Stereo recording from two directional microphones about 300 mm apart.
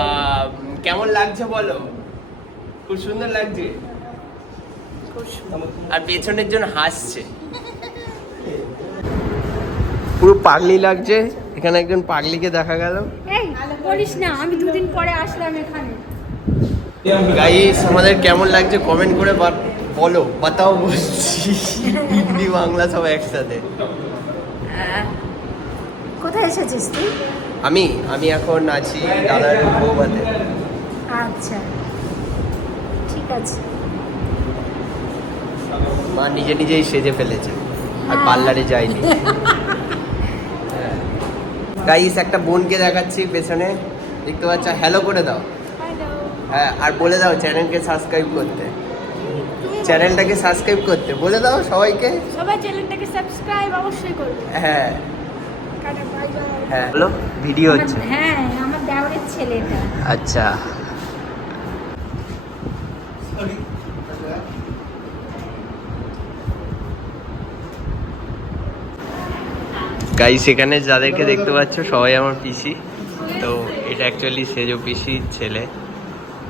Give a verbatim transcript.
কেমন লাগছে বলো? খুব সুন্দর লাগছে। আর পেছনের জন হাসছে, পুরো পাগলি লাগছে। এখানে একজন পাগলিকে দেখা গেল। এই বলিস না, আমি দুদিন পরে আসলাম এখানে। গাইস আমাদের কেমন লাগছে কমেন্ট করে বলো, বাতাও। বলছি হিন্দি বাংলা সব একসাথে। কোথায় এসেছিস তুই? আমি আমি এখন আছি দাদার বৌভাতে। আচ্ছা ঠিক আছে। মা নিজে নিজেই সেজে ফেলেছে আর পার্লারে যায়নি। গাইস একটা বোনকে দেখাচ্ছি পেছনে, দেখতে পাচ্ছ? হ্যালো করে দাও। হ্যাঁ, আর বলে দাও চ্যানেলকে সাবস্ক্রাইব করতে, চ্যানেলটাকে সাবস্ক্রাইব করতে বলে দাও সবাইকে। সবাই চ্যানেলটাকে সাবস্ক্রাইব অবশ্যই করবে। হ্যাঁ হ্যাঁ বলো, ভিডিও হচ্ছে। হ্যাঁ আমার দেওরের ছেলেটা। আচ্ছা গাইস এখানে যাদেরকে দেখতে পাচ্ছ সবাই আমার পিসি। তো এটা অ্যাকচুয়ালি সেজো পিসির ছেলে।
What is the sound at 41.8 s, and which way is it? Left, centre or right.
A woman's voice, centre.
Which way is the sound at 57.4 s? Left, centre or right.
Centre.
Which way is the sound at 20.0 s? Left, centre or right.
Centre.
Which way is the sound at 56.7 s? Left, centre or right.
Centre.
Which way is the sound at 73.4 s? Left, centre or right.
Centre.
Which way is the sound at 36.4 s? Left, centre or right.
Centre.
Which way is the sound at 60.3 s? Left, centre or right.
Centre.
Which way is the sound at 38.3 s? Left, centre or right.
Centre.